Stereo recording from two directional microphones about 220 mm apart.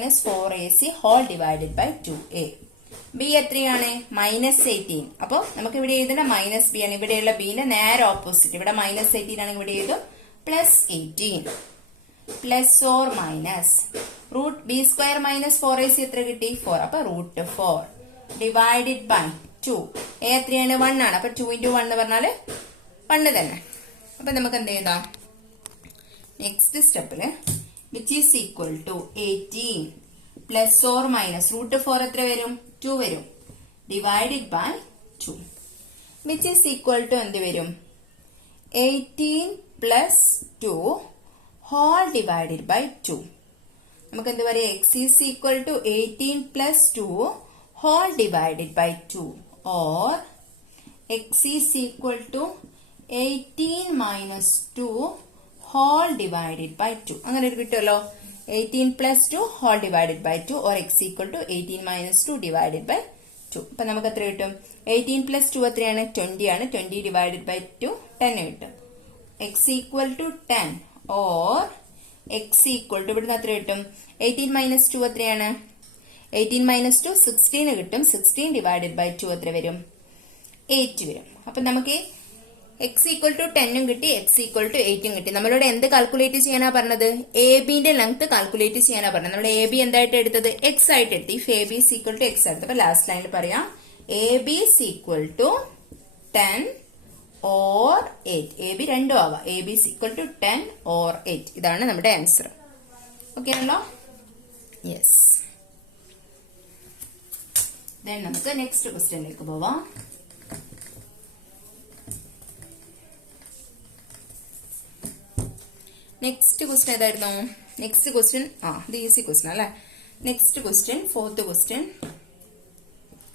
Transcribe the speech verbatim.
Minus four A C whole divided by two A. B എത്രയാണ്? Minus eighteen. അപ്പൊ നമുക്ക് ഇവിടെ എഴുതുന്ന മൈനസ് ബി ആണ്. ഇവിടെയുള്ള ബിന്റെ നേരെ ഓപ്പോസിറ്റ്. ഇവിടെ മൈനസ് എയ്റ്റീൻ ആണ്, ഇവിടെ എഴുതും plus eighteen. Plus or minus root B square minus four A C എത്ര കിട്ടി? ഫോർ. അപ്പൊ root four divided by two. A എത്രയാണ്? വൺ ആണ്. അപ്പൊ ടു ഇൻറ്റു വൺ എന്ന് പറഞ്ഞാല് വണ്ണ് തന്നെ. അപ്പൊ നമുക്ക് എന്ത് ചെയ്താം? Next സ്റ്റെപ്പില് which is equal to eighteen plus or minus root four എത്ര വരും? ടു വരും. Divided by two which is equal to എന്ത് വരും? Eighteen plus two whole divided by two. നമുക്ക് എന്ത് പറയാം? X is equal to eighteen plus two whole divided by two or X is equal to eighteen minus two whole divided by two. അങ്ങനെ ഒരു കിട്ടുമല്ലോ. Eighteen plus two whole divided by two or X equal to eighteen minus two divided by two. അപ്പൊ നമുക്ക് എത്ര കിട്ടും? Eighteen plus two എത്രയാണ്? Twenty ആണ്. Twenty divided by two ten കിട്ടും. X equal to ten or X equal to ഇവിടുന്ന് എത്ര കിട്ടും? എയ്റ്റീൻ മൈനസ് ടു എത്രയാണ്? എയ്റ്റീൻ മൈനസ് ടു സിക്സ്റ്റീൻ കിട്ടും. സിക്സ്റ്റീൻ ഡിവൈഡഡ് ബൈ ടു എത്ര വരും? എയ്റ്റ് വരും. അപ്പൊ നമുക്ക് എക്സ് ഈക്വൽ ടു ടെന്നും കിട്ടി, എക്സ് ഈക്വൽ ടു എയ്റ്റും കിട്ടി. നമ്മളോട് എന്ത് കാൽക്കുലേറ്റ് ചെയ്യാനാ പറഞ്ഞത്? എ ബിന്റെ ലെങ്ത് കാൽക്കുലേറ്റ് ചെയ്യാനാ പറഞ്ഞത്. നമ്മുടെ എ ബി എന്തായിട്ട് എടുത്തത്? എക്സ് ആയിട്ട് എടുത്ത്. If A B is equal to X എടുത്ത്. അപ്പൊ ലാസ്റ്റ് ലൈനിൽ പറയാം A B is equal to ten or eight. A B രണ്ടും ആവാം. A B is equal to ten or eight. ഇതാണ് നമ്മുടെ ആൻസർ. ഓക്കെ ആണല്ലോ? യെസ്. ദെൻ നമുക്ക് നെക്സ്റ്റ് ക്വസ്റ്റ്യനിലേക്ക് പോവാം. നെക്സ്റ്റ് ക്വസ്റ്റ്യൻ ഏതായിരുന്നു? നെക്സ്റ്റ് ക്വസ്റ്റ്യൻ ആ ഇത് ഈസി ക്വസ്റ്റ്യൻ അല്ലെ. Next question fourth question.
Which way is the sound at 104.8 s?
50° left (ahead or behind).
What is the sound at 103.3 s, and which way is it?
A woman's voice, 40° left (ahead or behind).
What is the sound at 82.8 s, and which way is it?
A woman's voice, 40° left (ahead or behind).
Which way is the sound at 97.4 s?
35° left (ahead or behind).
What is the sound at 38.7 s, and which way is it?
A woman's voice, 40° left (ahead or behind).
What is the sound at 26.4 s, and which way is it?
A woman's voice, 40° left (ahead or behind).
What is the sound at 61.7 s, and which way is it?
A woman's voice, 35° left (ahead or behind).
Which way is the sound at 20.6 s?
40° left (ahead or behind).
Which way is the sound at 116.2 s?
50° left (ahead or behind).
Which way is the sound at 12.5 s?
35° left (ahead or behind).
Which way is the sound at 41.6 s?
35° left (ahead or behind).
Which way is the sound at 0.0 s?
35° left (ahead or behind).